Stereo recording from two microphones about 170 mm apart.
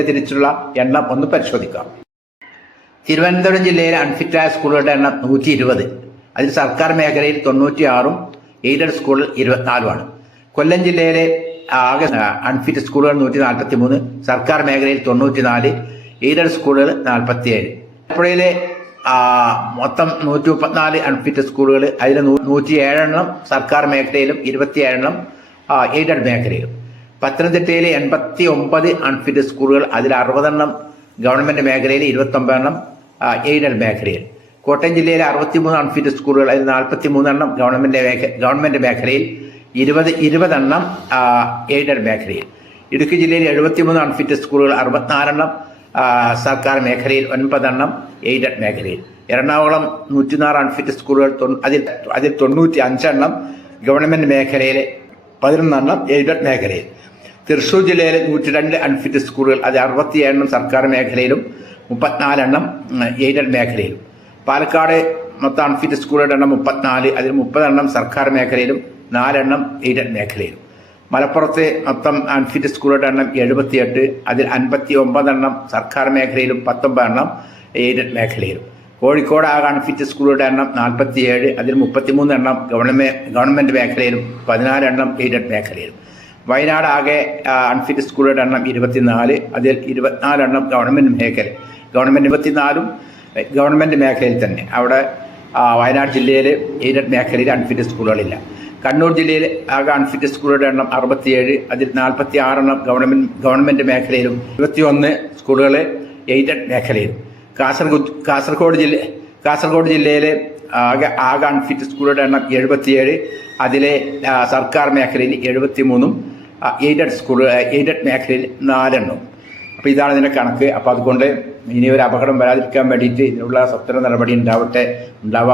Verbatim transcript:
തിരിച്ചുള്ള എണ്ണം ഒന്ന് പരിശോധിക്കാം. തിരുവനന്തപുരം ജില്ലയിലെ അൺഫിറ്റായ സ്കൂളുകളുടെ എണ്ണം നൂറ്റി ഇരുപത്. അതിൽ സർക്കാർ മേഖലയിൽ തൊണ്ണൂറ്റി ആറും എയ്ഡഡ് സ്കൂളിൽ ഇരുപത്തിനാലുമാണ്. കൊല്ലം ജില്ലയിലെ ആകെ അൺഫിറ്റ് സ്കൂളുകൾ നൂറ്റി നാൽപ്പത്തി മൂന്ന്, സർക്കാർ മേഖലയിൽ തൊണ്ണൂറ്റി നാല്, എയ്ഡഡ് സ്കൂളുകൾ നാൽപ്പത്തി ഏഴ്. ആലപ്പുഴയിലെ മൊത്തം നൂറ്റി മുപ്പത്തിനാല് അൺഫിറ്റ് സ്കൂളുകൾ, അതിൽ നൂറ്റി ഏഴെണ്ണം സർക്കാർ മേഖലയിലും ഇരുപത്തിയേഴെണ്ണം എയ്ഡഡ് മേഖലയിലും. പത്തനംതിട്ടയിലെ എൺപത്തി ഒമ്പത് അൺഫിറ്റ് സ്കൂളുകൾ, അതിൽ അറുപതെണ്ണം ഗവൺമെന്റ് മേഖലയിൽ, ഇരുപത്തി ഒമ്പതെണ്ണം എയ്ഡഡ് മേഖലയിൽ. കോട്ടയം ജില്ലയിലെ അറുപത്തിമൂന്ന് അൺഫിറ്റ് സ്കൂളുകൾ, അതിൽ നാൽപ്പത്തി മൂന്നെണ്ണം ഗവൺമെന്റ് ഗവൺമെന്റ് മേഖലയിൽ, ഇരുപത് ഇരുപതെണ്ണം എയ്ഡഡ് മേഖലയിൽ. ഇടുക്കി ജില്ലയിൽ എഴുപത്തിമൂന്ന് അൺഫിറ്റ് സ്കൂളുകൾ, അറുപത്തിനാലെണ്ണം സർക്കാർ മേഖലയിൽ, ഒൻപതെണ്ണം എയ്ഡഡ് മേഖലയിൽ. എറണാകുളം നൂറ്റിനാറ് അൺഫിറ്റ് സ്കൂളുകൾ, അതിൽ അതിൽ തൊണ്ണൂറ്റി അഞ്ചെണ്ണം ഗവൺമെന്റ് മേഖലയിൽ, പതിനൊന്നെണ്ണം എയ്ഡഡ് മേഖലയിൽ. തൃശൂർ ജില്ലയിലെ നൂറ്റി രണ്ട് അൺഫിറ്റ് സ്കൂളുകൾ, അത് അറുപത്തിയേഴെണ്ണം സർക്കാർ മേഖലയിലും മുപ്പത്തിനാലെണ്ണം എയ്ഡഡ് മേഖലയിലും. പാലക്കാട് മൊത്തം അൺഫിറ്റ് സ്കൂളുകളുടെ എണ്ണം മുപ്പത്തിനാല്, അതിൽ മുപ്പതെണ്ണം സർക്കാർ മേഖലയിലും നാലെണ്ണം എയ്ഡഡ് മേഖലയിലും. മലപ്പുറത്തെ മൊത്തം അൺഫിറ്റ് സ്കൂളുകളുടെ എണ്ണം എഴുപത്തിയെട്ട്, അതിൽ അൻപത്തി ഒമ്പതെണ്ണം സർക്കാർ മേഖലയിലും പത്തൊമ്പതെണ്ണം എയ്ഡഡ് മേഖലയിലും. കോഴിക്കോട് ആകെ അൺഫിറ്റ് സ്കൂളുകളുടെ എണ്ണം നാൽപ്പത്തിയേഴ്, അതിൽ മുപ്പത്തിമൂന്ന് എണ്ണം ഗവൺമെന്റ് ഗവൺമെന്റ് മേഖലയിലും പതിനാലെണ്ണം എയ്ഡഡ് മേഖലയിലും. വയനാട് ആകെ അൺഫിറ്റ് സ്കൂളുകളുടെ എണ്ണം ഇരുപത്തിനാല്, അതിൽ ഇരുപത്തിനാലെണ്ണം ഗവൺമെന്റ് മേഖല ഗവൺമെന്റ് ഇരുപത്തിനാലും ഗവൺമെന്റ് മേഖലയിൽ തന്നെ. അവിടെ വയനാട് ജില്ലയിൽ എയ്ഡഡ് മേഖലയിൽ അൺഫിറ്റ് സ്കൂളുകളില്ല. കണ്ണൂർ ജില്ലയിൽ ആകെ അൺഫിറ്റ് സ്കൂളുകളുടെ എണ്ണം അറുപത്തിയേഴ്, അതിൽ നാൽപ്പത്തി ആറെണ്ണം ഗവൺമെന്റ് ഗവൺമെന്റ് മേഖലയിലും ഇരുപത്തിയൊന്ന് സ്കൂളുകൾ എയ്ഡഡ് മേഖലയിലും. കാസർഗോഡ് കാസർഗോഡ് ജില്ല കാസർഗോഡ് ജില്ലയിലെ ആകെ ആകെ അൺഫിറ്റ് സ്കൂളുകളുടെ എണ്ണം എഴുപത്തിയേഴ്, അതിലെ സർക്കാർ മേഖലയിൽ എഴുപത്തി മൂന്നും എയ്ഡഡ് സ്കൂൾ എയ്ഡഡ് മേഖലയിൽ നാലെണ്ണവും. അപ്പോൾ ഇതാണ് ഇതിൻ്റെ കണക്ക്. അപ്പോൾ അതുകൊണ്ട് ഇനി ഒരു അപകടം വരാതിരിക്കാൻ വേണ്ടിയിട്ട് ഇതിനുള്ള സത്വര നടപടി ഉണ്ടാവട്ടെ ഉണ്ടാവാം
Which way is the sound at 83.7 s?
Centre (ahead or behind).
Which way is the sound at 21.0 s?
Centre (ahead or behind).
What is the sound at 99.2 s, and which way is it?
A man's voice, 5° left (ahead or behind).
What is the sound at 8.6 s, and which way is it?
Speech, 5° right (ahead or behind).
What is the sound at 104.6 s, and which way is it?
A man's voice, 5° left (ahead or behind).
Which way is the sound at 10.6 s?
5° right (ahead or behind).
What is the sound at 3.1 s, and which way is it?
A man's voice, 5° right (ahead or behind).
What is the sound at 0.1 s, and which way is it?
A man's voice, 10° left (ahead or behind).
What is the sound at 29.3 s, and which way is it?
A man's voice, 5° right (ahead or behind).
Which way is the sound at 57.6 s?
Centre (ahead or behind).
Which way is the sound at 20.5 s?
5° right (ahead or behind).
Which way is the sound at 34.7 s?
Centre (ahead or behind).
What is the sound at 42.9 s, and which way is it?
A man's voice, centre (ahead or behind).